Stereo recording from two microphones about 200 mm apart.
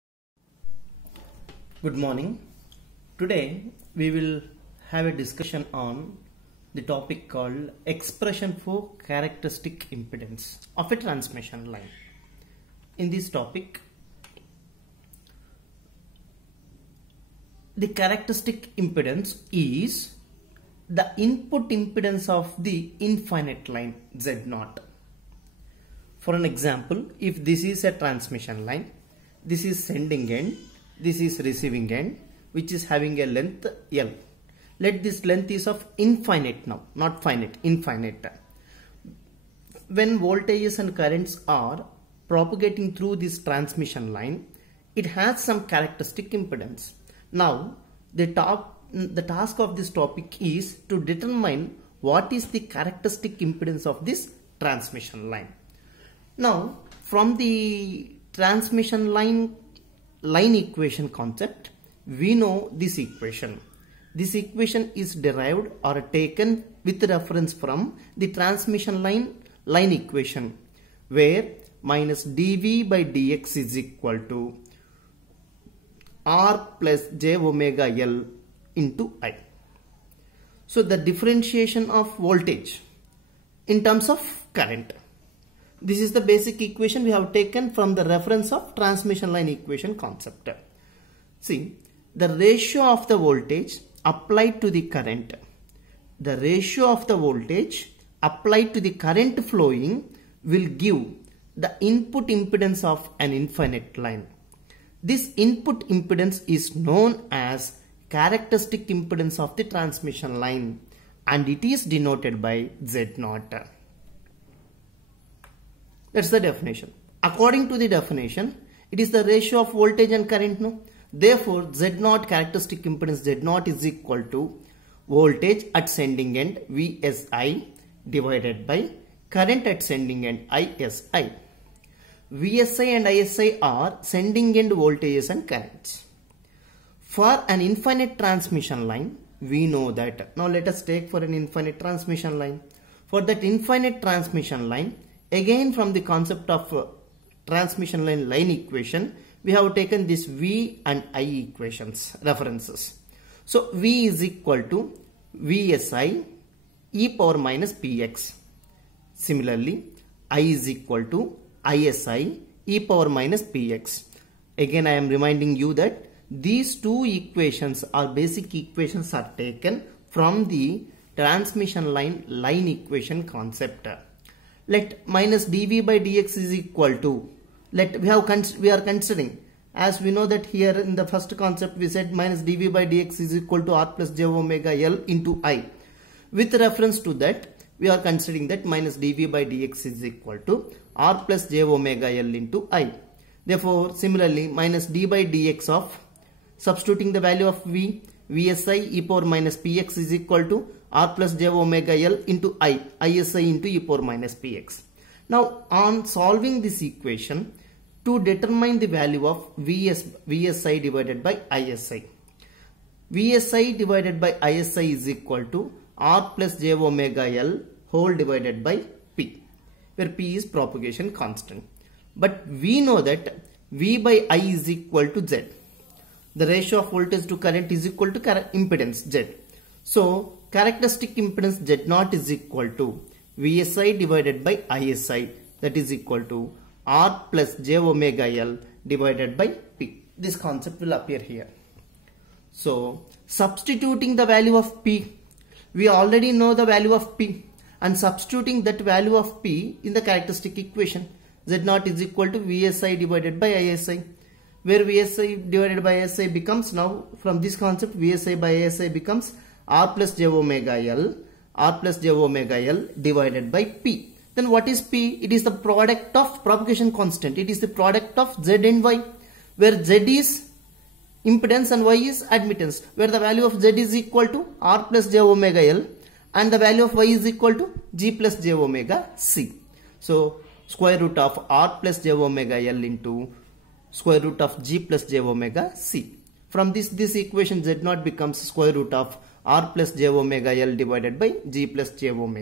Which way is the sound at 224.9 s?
50° right (ahead or behind).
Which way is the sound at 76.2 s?
50° right (ahead or behind).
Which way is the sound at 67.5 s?
50° right (ahead or behind).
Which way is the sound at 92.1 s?
50° right (ahead or behind).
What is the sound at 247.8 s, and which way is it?
Speech, 50° right (ahead or behind).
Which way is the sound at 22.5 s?
50° right (ahead or behind).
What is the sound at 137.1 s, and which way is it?
Speech, 50° right (ahead or behind).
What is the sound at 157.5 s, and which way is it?
Speech, 45° right (ahead or behind).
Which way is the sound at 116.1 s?
50° right (ahead or behind).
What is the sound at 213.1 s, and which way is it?
A woman's voice, 50° right (ahead or behind).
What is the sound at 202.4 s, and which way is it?
A woman's voice, 50° right (ahead or behind).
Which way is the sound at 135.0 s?
45° right (ahead or behind).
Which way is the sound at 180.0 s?
50° right (ahead or behind).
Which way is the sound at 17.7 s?
50° right (ahead or behind).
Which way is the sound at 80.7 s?
50° right (ahead or behind).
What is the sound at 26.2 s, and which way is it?
Speech, 50° right (ahead or behind).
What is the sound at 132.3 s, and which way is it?
Speech, 50° right (ahead or behind).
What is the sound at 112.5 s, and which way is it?
Speech, 50° right (ahead or behind).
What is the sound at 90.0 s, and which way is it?
A woman's voice, 45° right (ahead or behind).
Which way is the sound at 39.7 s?
50° right (ahead or behind).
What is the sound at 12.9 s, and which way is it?
Speech, 50° right (ahead or behind).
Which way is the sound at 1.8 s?
50° right (ahead or behind).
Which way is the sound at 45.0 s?
50° right (ahead or behind).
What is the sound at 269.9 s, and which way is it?
Speech, 50° right (ahead or behind).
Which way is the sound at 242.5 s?
50° right (ahead or behind).